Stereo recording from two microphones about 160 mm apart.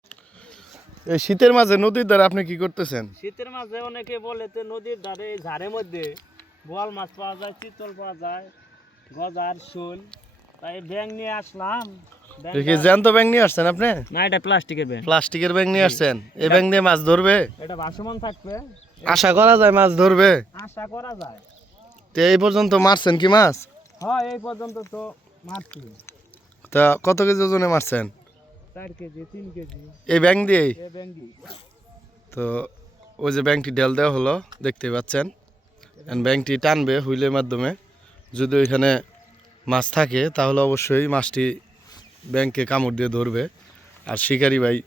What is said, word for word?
এই শীতের মাঝে নদীর ধারে আপনি কি করতেছেন? শীতের মাঝে অনেকে বলে তো নদীর ধারে ঝাড়ের মধ্যে বোয়াল মাছ পাওয়া যায়, চিতল পাওয়া যায়, গজার, শোল, তাই ব্যাং নিয়ে আসলাম। দেখি জ্যান্ত ব্যাং নিয়ে আসছেন আপনি? না, এটা প্লাস্টিকের ব্যাং। প্লাস্টিকের ব্যাং নিয়ে আসছেন? এই ব্যাং দিয়ে মাছ ধরবে? এটা ভাসমান থাকবে, আশা করা যায় মাছ ধরবে? আশা করা যায়। তো এই পর্যন্ত মারছেন কি মাছ? হ্যাঁ, এই পর্যন্ত তো মারছি। তা কত কেজি ওজনে মারছেন? চার কেজি, তিন কেজি। এই ব্যাং দিয়ে? এই ব্যাং দিয়ে। তো ওই যে ব্যাংটি ঢেল দেওয়া হলো দেখতে পাচ্ছেন, ব্যাংটি টানবে হুইলের মাধ্যমে। যদি ওইখানে মাছ থাকে তাহলে অবশ্যই মাছটি ব্যাংকে কামড় দিয়ে ধরবে। আর শিকারি ভাই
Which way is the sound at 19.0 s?
Centre (ahead or behind).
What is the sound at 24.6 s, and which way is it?
Speech, 20° left (ahead or behind).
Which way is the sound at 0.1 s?
5° left (ahead or behind).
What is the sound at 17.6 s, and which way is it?
Speech, 25° left (ahead or behind).